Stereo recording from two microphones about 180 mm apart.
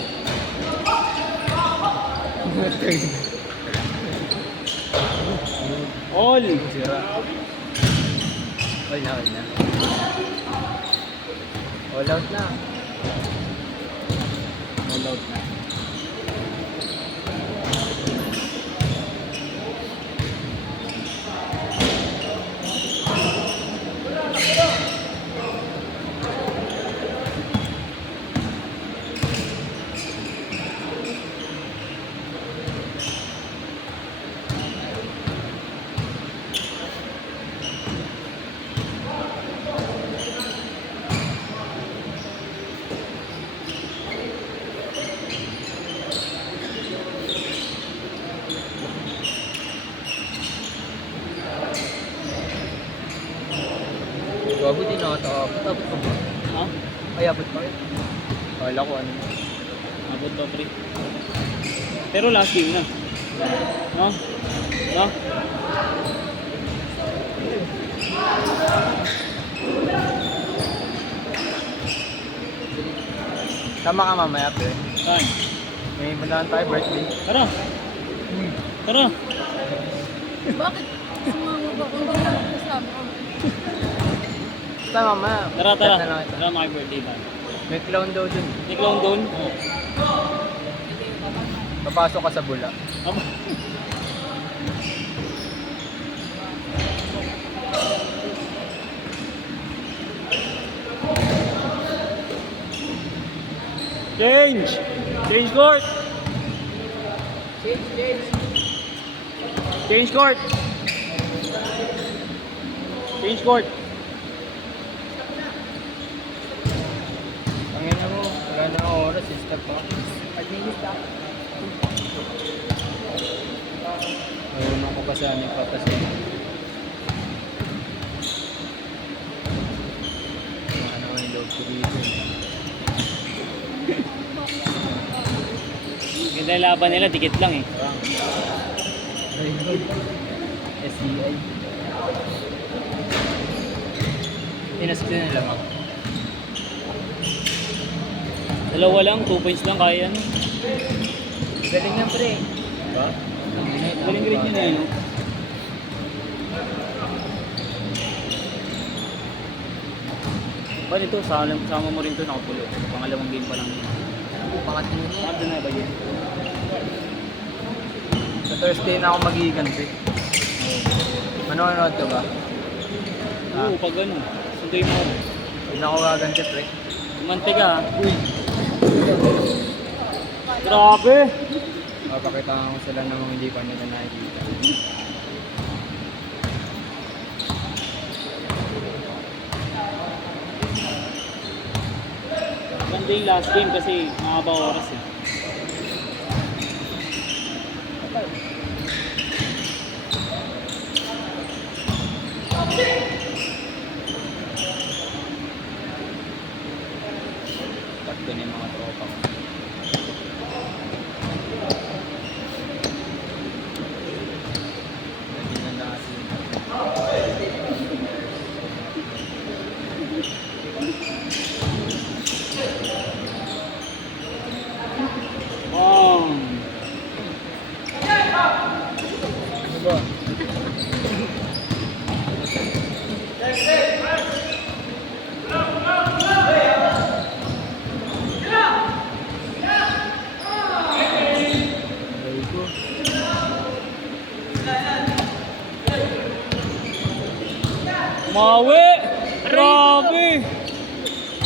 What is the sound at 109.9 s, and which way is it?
Speech, 15° right (ahead or behind).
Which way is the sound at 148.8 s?
40° right (ahead or behind).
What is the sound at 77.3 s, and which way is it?
Speech, 45° left (ahead or behind).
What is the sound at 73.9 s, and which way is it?
Speech, 15° left (ahead or behind).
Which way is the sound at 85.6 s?
35° left (ahead or behind).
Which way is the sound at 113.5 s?
5° right (ahead or behind).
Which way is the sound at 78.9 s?
40° left (ahead or behind).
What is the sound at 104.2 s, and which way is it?
Speech, 20° right (ahead or behind).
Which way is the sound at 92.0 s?
5° right (ahead or behind).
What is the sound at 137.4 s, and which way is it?
Speech, 40° right (ahead or behind).